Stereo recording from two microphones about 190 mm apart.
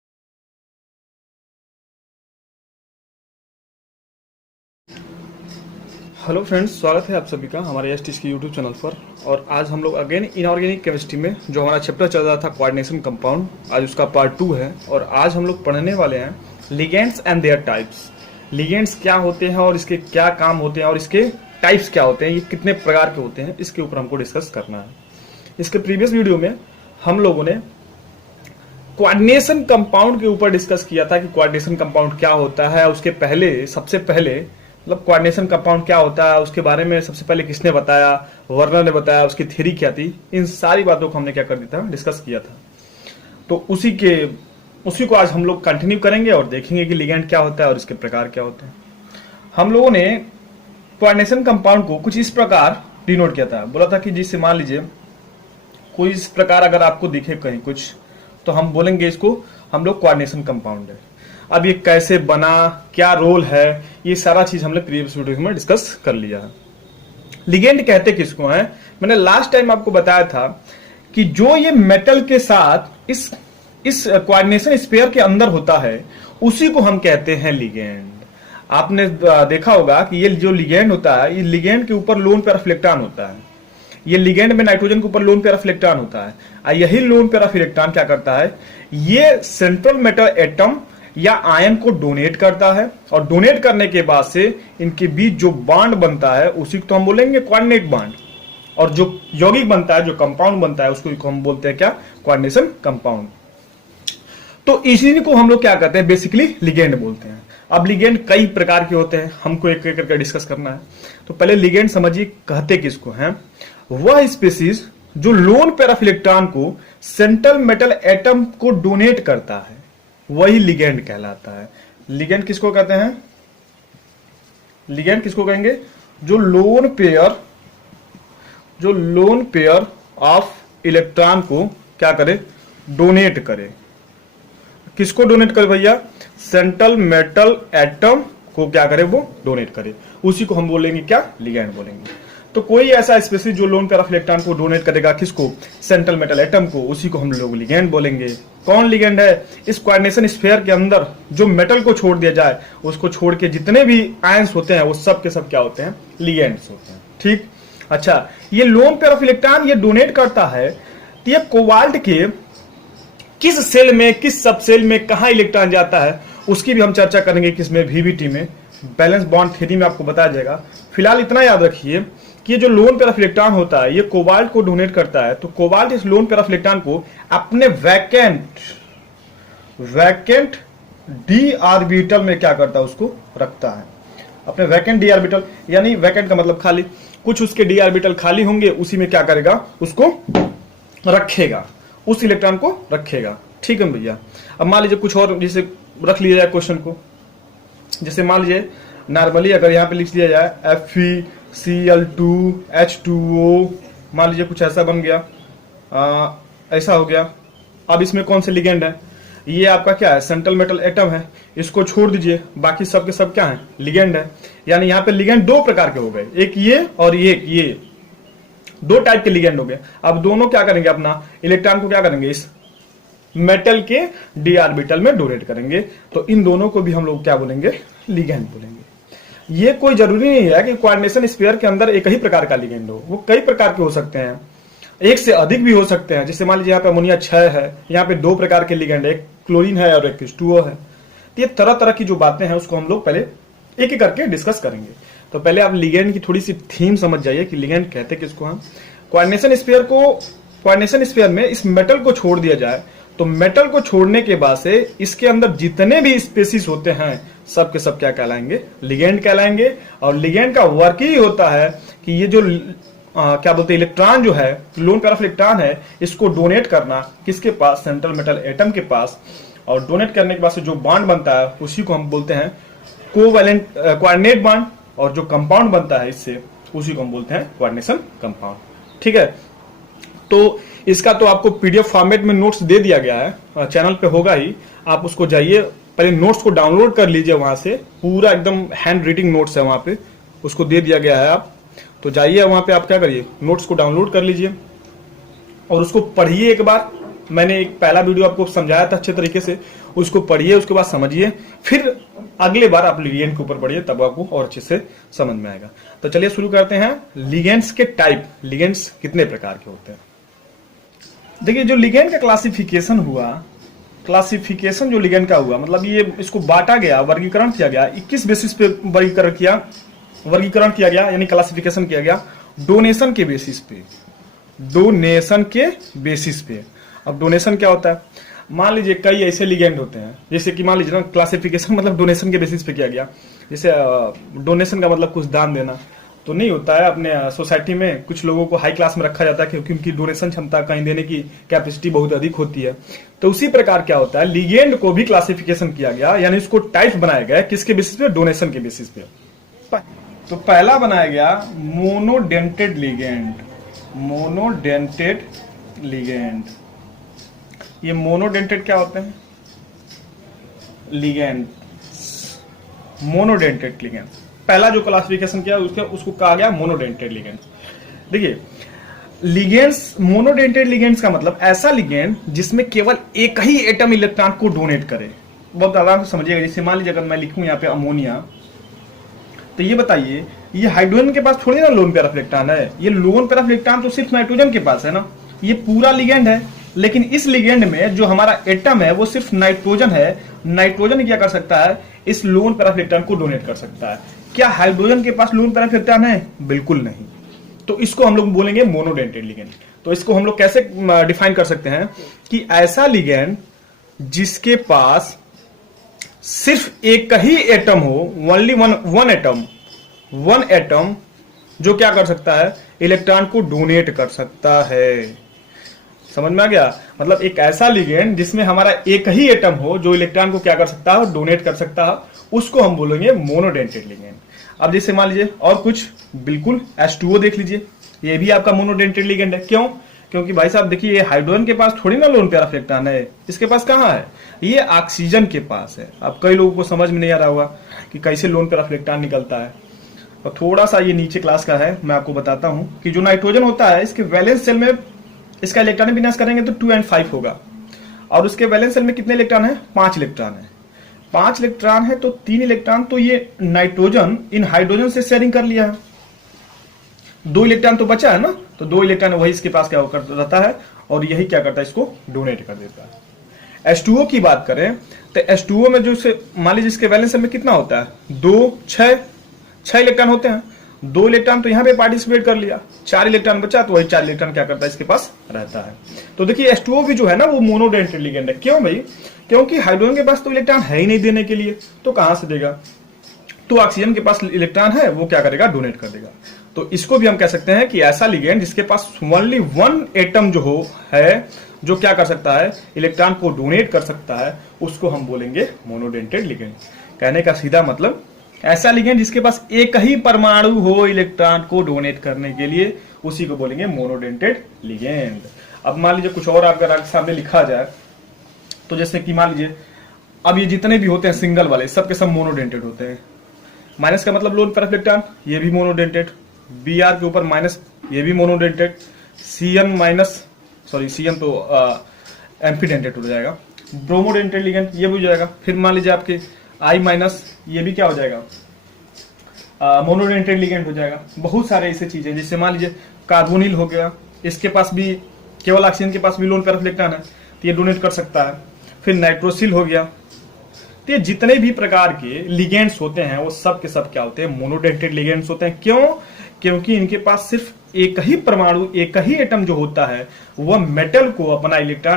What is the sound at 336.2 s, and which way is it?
Speech, 45° left (ahead or behind).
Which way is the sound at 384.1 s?
60° left (ahead or behind).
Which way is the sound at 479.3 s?
60° left (ahead or behind).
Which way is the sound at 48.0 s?
60° left (ahead or behind).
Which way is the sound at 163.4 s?
50° left (ahead or behind).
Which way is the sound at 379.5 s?
55° left (ahead or behind).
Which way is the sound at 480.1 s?
55° left (ahead or behind).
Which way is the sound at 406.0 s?
55° left (ahead or behind).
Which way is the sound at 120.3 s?
60° left (ahead or behind).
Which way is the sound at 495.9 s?
45° left (ahead or behind).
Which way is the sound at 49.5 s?
60° left (ahead or behind).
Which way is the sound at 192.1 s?
50° left (ahead or behind).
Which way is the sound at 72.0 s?
60° left (ahead or behind).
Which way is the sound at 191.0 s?
45° left (ahead or behind).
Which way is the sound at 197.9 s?
55° left (ahead or behind).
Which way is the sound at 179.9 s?
60° left (ahead or behind).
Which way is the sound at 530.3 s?
55° left (ahead or behind).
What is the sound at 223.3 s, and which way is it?
Speech, 40° left (ahead or behind).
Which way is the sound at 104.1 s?
45° left (ahead or behind).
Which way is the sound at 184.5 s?
60° left (ahead or behind).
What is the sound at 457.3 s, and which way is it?
Speech, 60° left (ahead or behind).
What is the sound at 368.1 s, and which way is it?
A man's voice, 55° left (ahead or behind).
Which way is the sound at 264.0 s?
55° left (ahead or behind).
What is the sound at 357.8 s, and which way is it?
Speech, 60° left (ahead or behind).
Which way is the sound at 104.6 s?
55° left (ahead or behind).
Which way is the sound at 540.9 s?
55° left (ahead or behind).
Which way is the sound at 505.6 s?
50° left (ahead or behind).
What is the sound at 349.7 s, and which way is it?
Speech, 50° left (ahead or behind).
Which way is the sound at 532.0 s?
60° left (ahead or behind).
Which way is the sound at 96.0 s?
60° left (ahead or behind).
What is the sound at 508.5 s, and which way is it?
Speech, 60° left (ahead or behind).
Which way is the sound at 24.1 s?
50° left (ahead or behind).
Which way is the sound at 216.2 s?
55° left (ahead or behind).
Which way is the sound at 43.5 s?
60° left (ahead or behind).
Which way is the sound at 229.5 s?
50° left (ahead or behind).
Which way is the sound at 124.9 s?
60° left (ahead or behind).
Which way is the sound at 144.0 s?
55° left (ahead or behind).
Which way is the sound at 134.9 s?
60° left (ahead or behind).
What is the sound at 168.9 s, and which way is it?
A man's voice, 55° left (ahead or behind).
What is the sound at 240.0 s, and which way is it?
Speech, 50° left (ahead or behind).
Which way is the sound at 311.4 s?
60° left (ahead or behind).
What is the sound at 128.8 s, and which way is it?
Speech, 60° left (ahead or behind).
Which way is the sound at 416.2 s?
55° left (ahead or behind).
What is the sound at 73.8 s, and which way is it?
Speech, 60° left (ahead or behind).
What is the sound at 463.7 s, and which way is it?
A man's voice, 55° left (ahead or behind).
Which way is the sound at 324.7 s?
65° left (ahead or behind).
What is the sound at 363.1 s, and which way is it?
A man's voice, 60° left (ahead or behind).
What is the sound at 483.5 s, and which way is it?
Speech, 55° left (ahead or behind).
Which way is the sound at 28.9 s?
55° left (ahead or behind).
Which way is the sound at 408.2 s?
55° left (ahead or behind).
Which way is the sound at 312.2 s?
60° left (ahead or behind).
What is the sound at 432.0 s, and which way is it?
Speech, 60° left (ahead or behind).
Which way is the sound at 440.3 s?
60° left (ahead or behind).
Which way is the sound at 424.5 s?
60° left (ahead or behind).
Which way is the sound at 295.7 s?
50° left (ahead or behind).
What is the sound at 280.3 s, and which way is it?
Speech, 50° left (ahead or behind).